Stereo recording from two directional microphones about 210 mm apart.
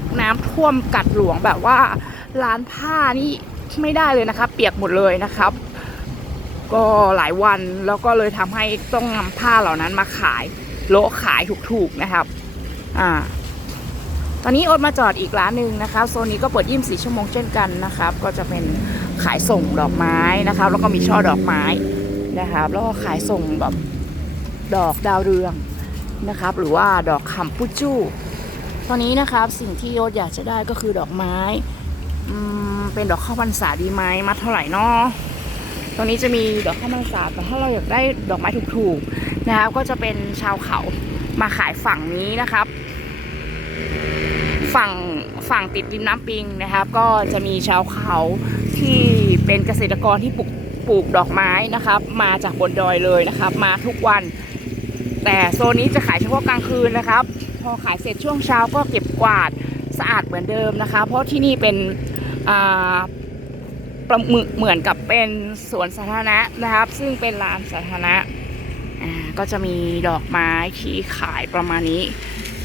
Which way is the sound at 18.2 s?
15° left (ahead or behind).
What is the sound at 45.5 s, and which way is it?
Speech, 5° right (ahead or behind).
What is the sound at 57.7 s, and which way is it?
Speech, 25° right (ahead or behind).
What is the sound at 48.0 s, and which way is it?
Speech, 15° right (ahead or behind).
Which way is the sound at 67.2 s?
25° right (ahead or behind).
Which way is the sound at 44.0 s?
55° right (ahead or behind).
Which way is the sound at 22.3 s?
5° right (ahead or behind).